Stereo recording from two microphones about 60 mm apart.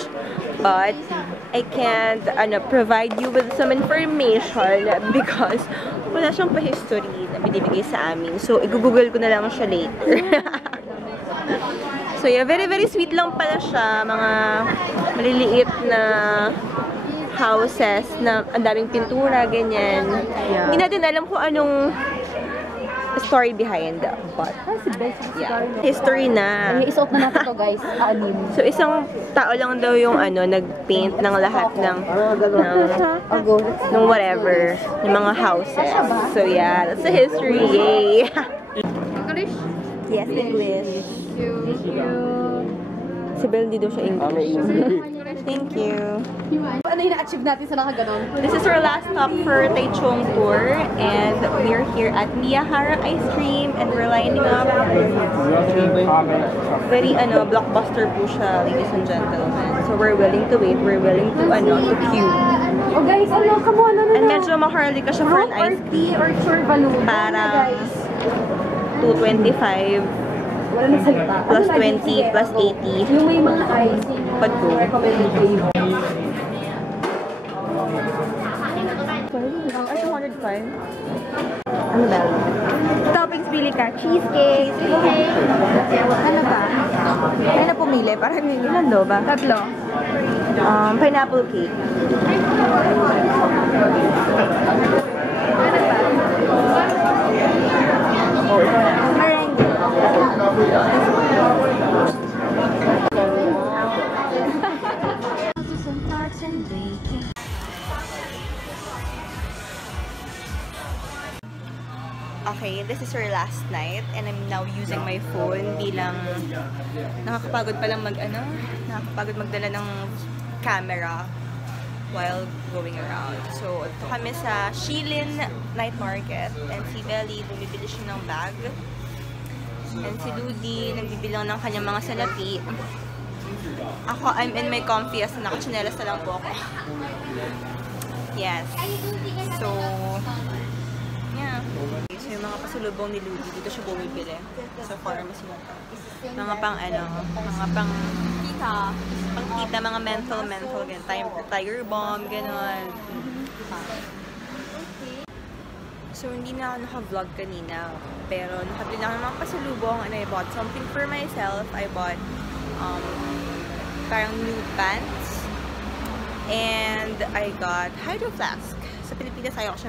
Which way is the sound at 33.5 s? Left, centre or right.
Right.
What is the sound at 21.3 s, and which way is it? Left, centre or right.
Speech, centre.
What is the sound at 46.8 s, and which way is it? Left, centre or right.
A woman's voice, right.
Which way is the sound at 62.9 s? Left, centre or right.
Right.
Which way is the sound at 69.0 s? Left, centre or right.
Centre.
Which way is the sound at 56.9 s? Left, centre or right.
Centre.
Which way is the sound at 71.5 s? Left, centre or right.
Centre.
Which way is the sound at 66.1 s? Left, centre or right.
Right.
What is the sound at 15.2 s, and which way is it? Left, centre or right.
Speech, centre.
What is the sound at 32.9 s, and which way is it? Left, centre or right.
A woman's voice, right.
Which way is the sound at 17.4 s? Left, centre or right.
Centre.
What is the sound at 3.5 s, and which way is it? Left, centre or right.
A woman's voice, centre.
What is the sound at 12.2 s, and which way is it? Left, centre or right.
Speech, centre.